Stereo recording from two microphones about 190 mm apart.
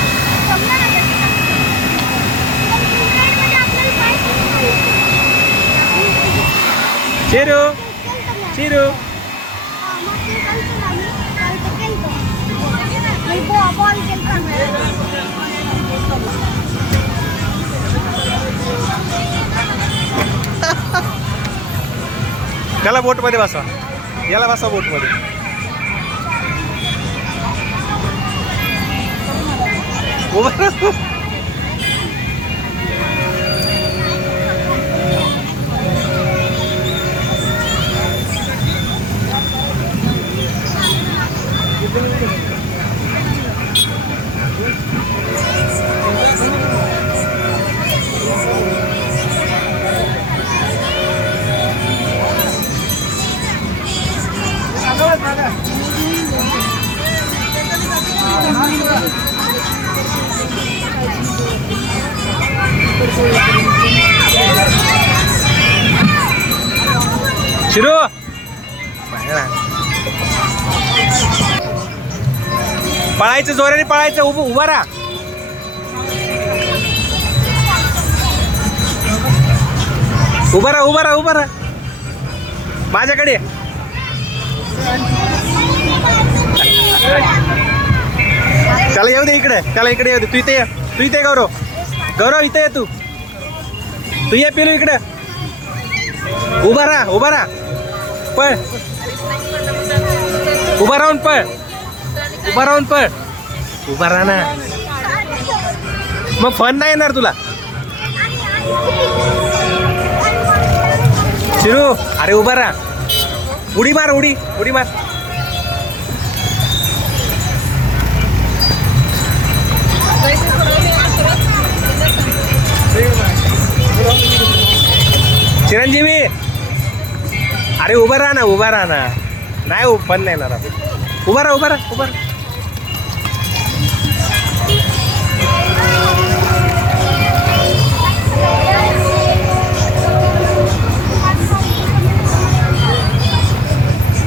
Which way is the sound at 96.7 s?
20° left (ahead or behind).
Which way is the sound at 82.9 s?
15° left (ahead or behind).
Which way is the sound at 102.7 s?
5° left (ahead or behind).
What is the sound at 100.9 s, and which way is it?
Speech, 5° left (ahead or behind).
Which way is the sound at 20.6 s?
Centre (ahead or behind).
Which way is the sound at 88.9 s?
15° left (ahead or behind).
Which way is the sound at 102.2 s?
5° right (ahead or behind).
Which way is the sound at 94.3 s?
20° left (ahead or behind).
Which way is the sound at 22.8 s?
5° right (ahead or behind).